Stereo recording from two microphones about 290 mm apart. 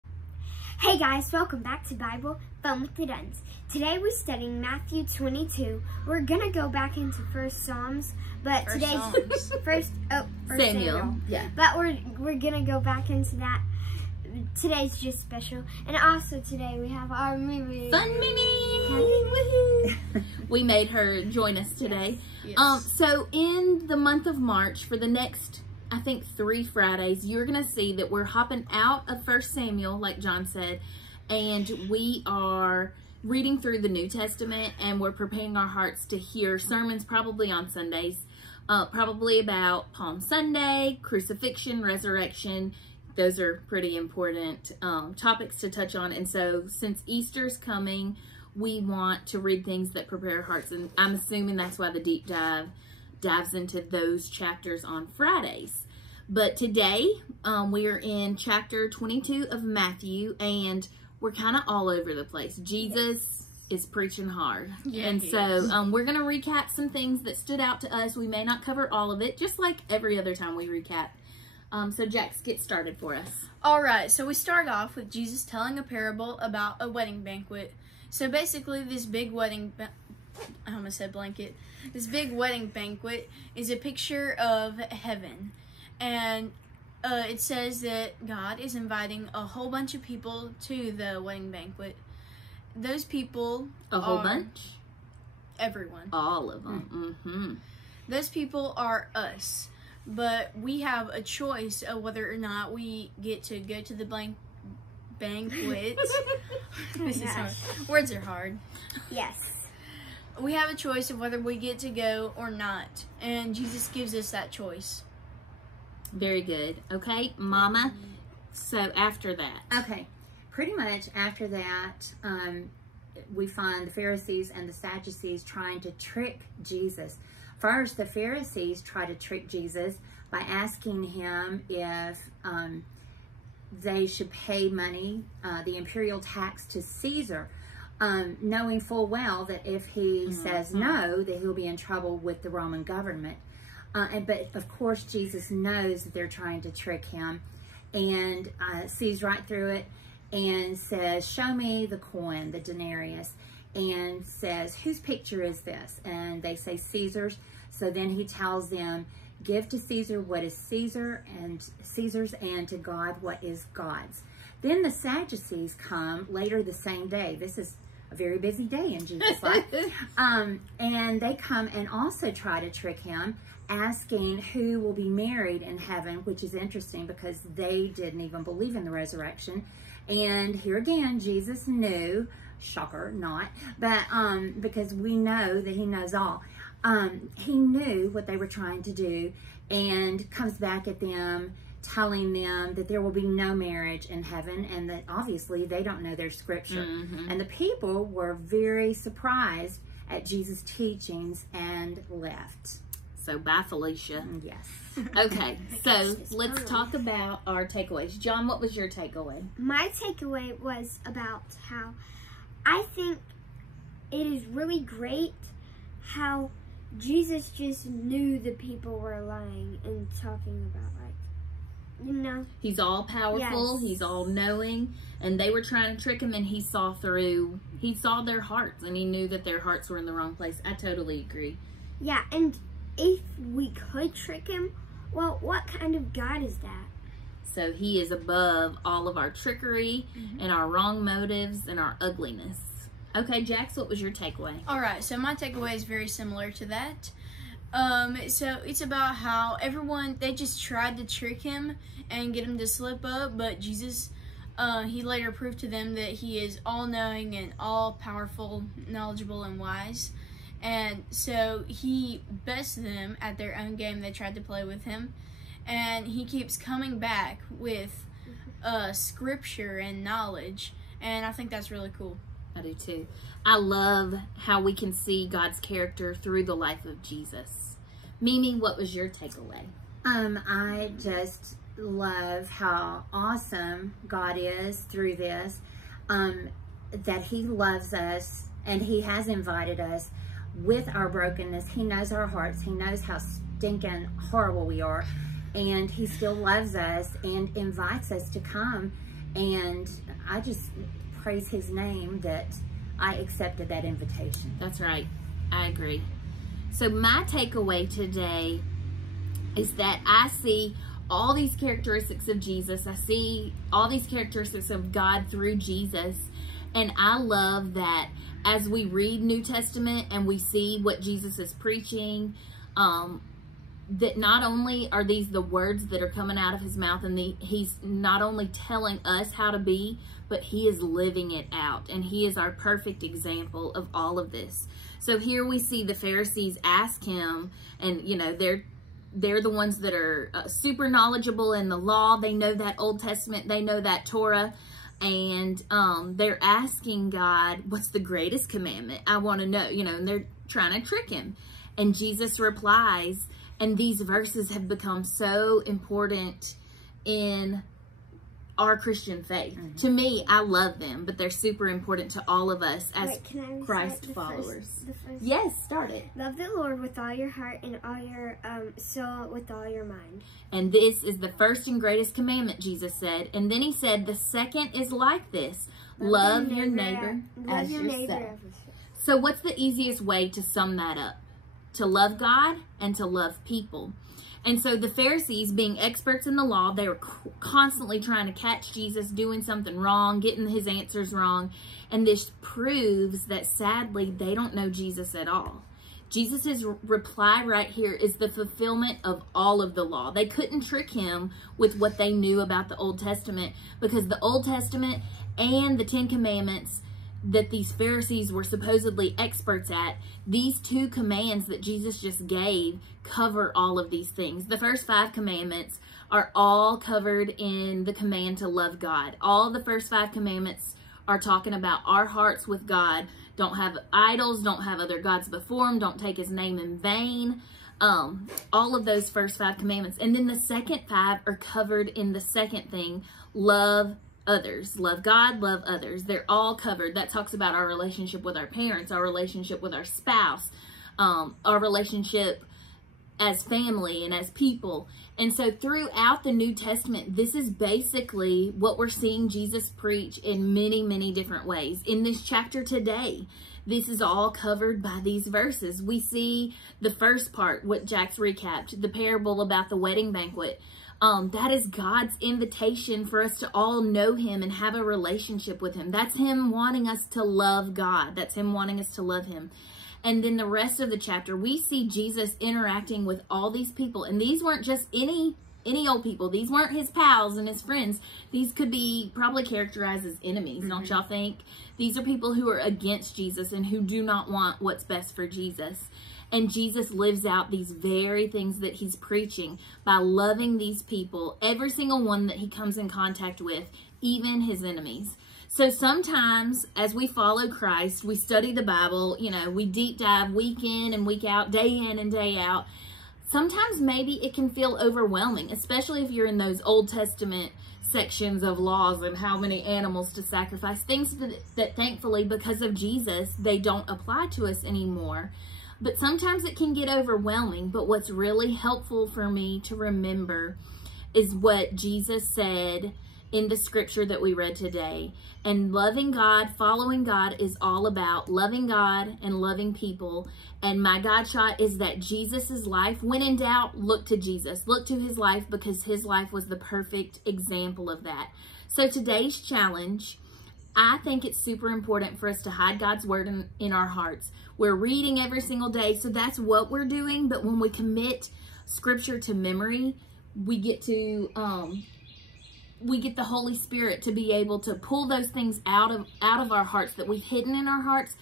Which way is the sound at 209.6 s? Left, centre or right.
Centre.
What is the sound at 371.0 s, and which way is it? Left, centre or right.
A woman's voice, centre.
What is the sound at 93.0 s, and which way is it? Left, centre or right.
A woman's voice, centre.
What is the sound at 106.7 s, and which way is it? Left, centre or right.
A woman's voice, centre.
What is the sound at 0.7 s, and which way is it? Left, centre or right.
A woman's voice, centre.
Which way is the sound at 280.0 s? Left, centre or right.
Centre.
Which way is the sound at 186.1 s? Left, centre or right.
Centre.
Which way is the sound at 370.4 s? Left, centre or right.
Centre.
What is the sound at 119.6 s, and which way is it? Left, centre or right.
A woman's voice, centre.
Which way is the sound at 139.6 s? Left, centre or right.
Centre.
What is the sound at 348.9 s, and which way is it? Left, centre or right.
A woman's voice, centre.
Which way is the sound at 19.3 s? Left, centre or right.
Centre.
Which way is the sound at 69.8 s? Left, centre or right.
Centre.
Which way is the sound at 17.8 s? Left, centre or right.
Centre.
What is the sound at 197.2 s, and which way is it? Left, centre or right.
Speech, centre.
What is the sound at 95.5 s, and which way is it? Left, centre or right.
A woman's voice, centre.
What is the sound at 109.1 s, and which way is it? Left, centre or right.
A woman's voice, centre.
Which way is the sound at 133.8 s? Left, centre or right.
Centre.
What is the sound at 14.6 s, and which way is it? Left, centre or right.
A woman's voice, centre.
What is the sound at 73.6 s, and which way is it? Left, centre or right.
A woman's voice, centre.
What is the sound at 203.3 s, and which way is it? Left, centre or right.
Speech, centre.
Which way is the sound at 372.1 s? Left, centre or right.
Centre.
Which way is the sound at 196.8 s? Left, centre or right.
Centre.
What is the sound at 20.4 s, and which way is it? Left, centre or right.
A woman's voice, centre.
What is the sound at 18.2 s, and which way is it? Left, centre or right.
Music, centre.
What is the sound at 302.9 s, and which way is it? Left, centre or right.
A woman's voice, centre.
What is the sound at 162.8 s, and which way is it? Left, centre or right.
A woman's voice, centre.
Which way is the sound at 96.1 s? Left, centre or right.
Centre.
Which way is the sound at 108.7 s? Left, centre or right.
Centre.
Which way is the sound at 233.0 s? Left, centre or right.
Centre.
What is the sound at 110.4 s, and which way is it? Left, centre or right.
A woman's voice, centre.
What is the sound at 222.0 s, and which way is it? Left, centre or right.
Speech, centre.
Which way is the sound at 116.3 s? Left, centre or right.
Centre.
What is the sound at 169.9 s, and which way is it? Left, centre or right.
A woman's voice, centre.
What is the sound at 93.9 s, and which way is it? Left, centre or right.
Speech, centre.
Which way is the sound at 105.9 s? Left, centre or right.
Centre.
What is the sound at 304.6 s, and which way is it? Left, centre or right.
A woman's voice, centre.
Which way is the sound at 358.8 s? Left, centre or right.
Centre.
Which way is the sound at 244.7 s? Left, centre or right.
Centre.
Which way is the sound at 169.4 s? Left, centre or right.
Centre.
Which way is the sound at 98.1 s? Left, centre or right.
Centre.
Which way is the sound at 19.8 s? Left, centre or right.
Centre.